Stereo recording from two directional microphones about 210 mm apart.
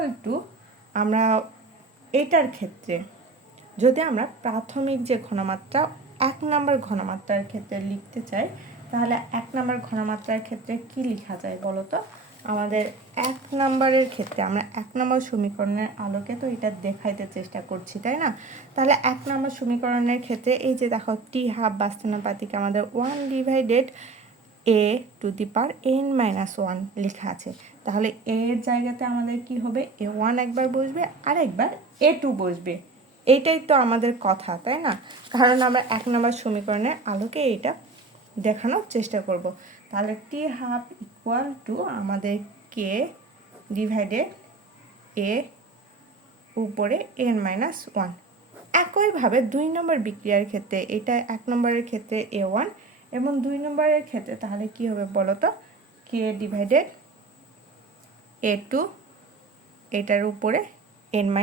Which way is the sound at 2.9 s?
35° right (ahead or behind).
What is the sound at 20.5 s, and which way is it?
Speech, 30° right (ahead or behind).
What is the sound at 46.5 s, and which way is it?
A woman's voice, 40° right (ahead or behind).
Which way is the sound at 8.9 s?
40° right (ahead or behind).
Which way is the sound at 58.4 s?
40° right (ahead or behind).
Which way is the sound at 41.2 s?
45° right (ahead or behind).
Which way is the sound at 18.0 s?
35° right (ahead or behind).